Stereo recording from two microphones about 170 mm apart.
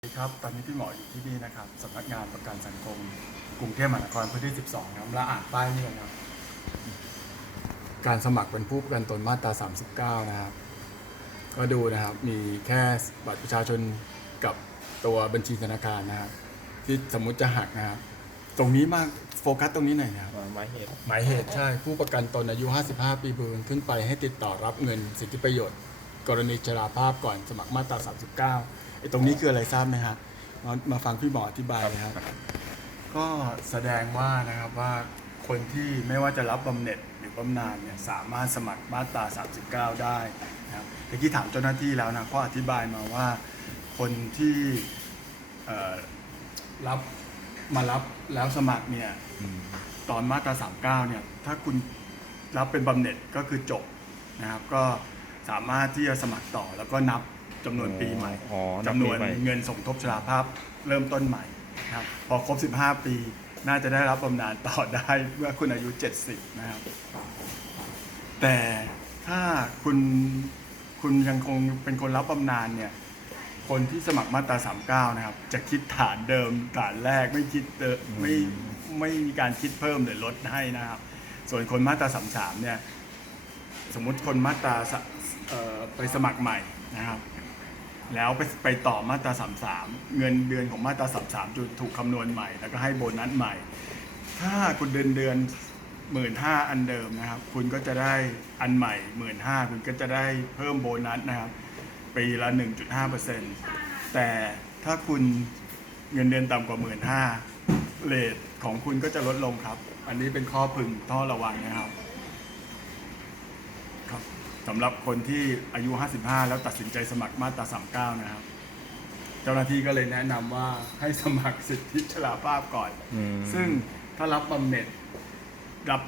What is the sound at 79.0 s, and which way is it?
Speech, centre (ahead or behind).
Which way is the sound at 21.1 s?
40° left (ahead or behind).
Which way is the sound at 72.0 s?
Centre (ahead or behind).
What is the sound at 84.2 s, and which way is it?
A man's voice, 5° right (ahead or behind).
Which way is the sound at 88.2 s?
Centre (ahead or behind).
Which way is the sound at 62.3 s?
Centre (ahead or behind).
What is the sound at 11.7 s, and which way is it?
Speech, 35° left (ahead or behind).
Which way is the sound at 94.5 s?
Centre (ahead or behind).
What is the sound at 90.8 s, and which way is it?
A man's voice, 5° right (ahead or behind).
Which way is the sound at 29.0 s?
25° left (ahead or behind).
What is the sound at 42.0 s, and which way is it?
A man's voice, centre (ahead or behind).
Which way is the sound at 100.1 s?
5° right (ahead or behind).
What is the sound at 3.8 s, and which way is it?
Speech, 5° right (ahead or behind).